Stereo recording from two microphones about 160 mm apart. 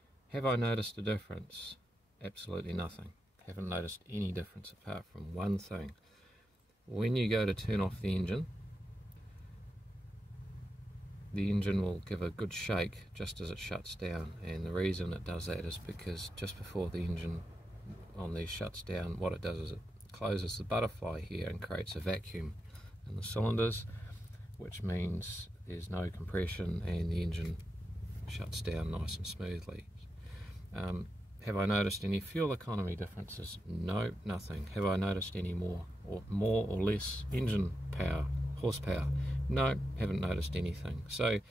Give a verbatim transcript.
Have I noticed a difference? Absolutely nothing. Haven't noticed any difference apart from one thing. When you go to turn off the engine, the engine will give a good shake just as it shuts down, and the reason it does that is because just before the engine on these shuts down, what it does is it closes the butterfly here and creates a vacuum in the cylinders, which means there's no compression and the engine shuts down nice and smoothly. Um, have I noticed any fuel economy differences? No, nothing. Have I noticed any more or more or less engine power, horsepower? No, haven't noticed anything. So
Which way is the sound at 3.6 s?
15° right (ahead or behind).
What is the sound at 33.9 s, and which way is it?
Speech, centre (ahead or behind).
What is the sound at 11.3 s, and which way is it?
Speech, 5° left (ahead or behind).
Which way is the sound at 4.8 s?
Centre (ahead or behind).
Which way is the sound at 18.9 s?
Centre (ahead or behind).